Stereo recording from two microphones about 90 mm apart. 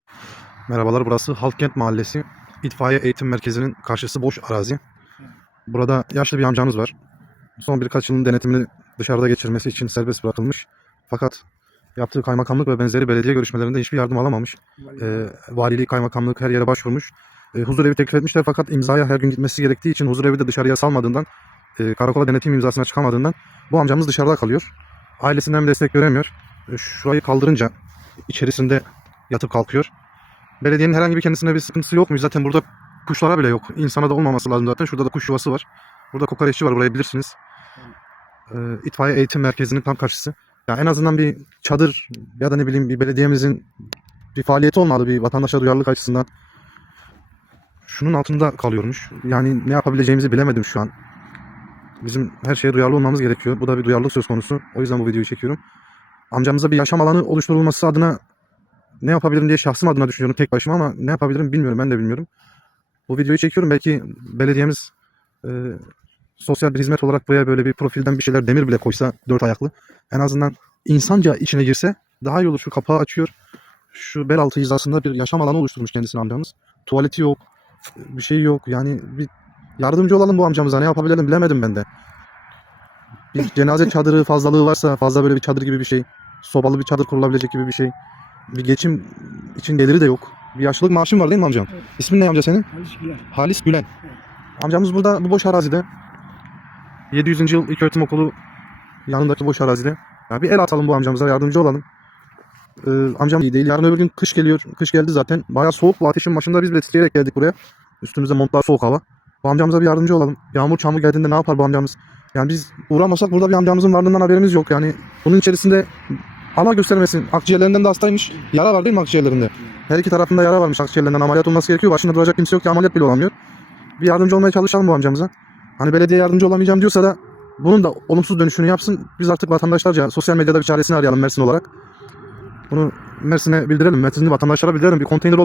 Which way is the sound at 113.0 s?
55° left (ahead or behind).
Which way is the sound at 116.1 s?
40° left (ahead or behind).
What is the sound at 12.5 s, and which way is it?
Speech, 30° left (ahead or behind).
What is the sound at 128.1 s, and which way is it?
Speech, 40° left (ahead or behind).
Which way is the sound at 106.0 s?
25° left (ahead or behind).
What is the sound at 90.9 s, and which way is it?
Speech, 70° left (ahead or behind).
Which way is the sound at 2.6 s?
Centre (ahead or behind).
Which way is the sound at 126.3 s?
60° left (ahead or behind).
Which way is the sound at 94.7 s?
40° left (ahead or behind).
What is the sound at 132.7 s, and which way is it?
Speech, 40° left (ahead or behind).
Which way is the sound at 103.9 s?
55° left (ahead or behind).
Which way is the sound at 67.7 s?
25° left (ahead or behind).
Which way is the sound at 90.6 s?
25° left (ahead or behind).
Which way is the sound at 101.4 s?
40° left (ahead or behind).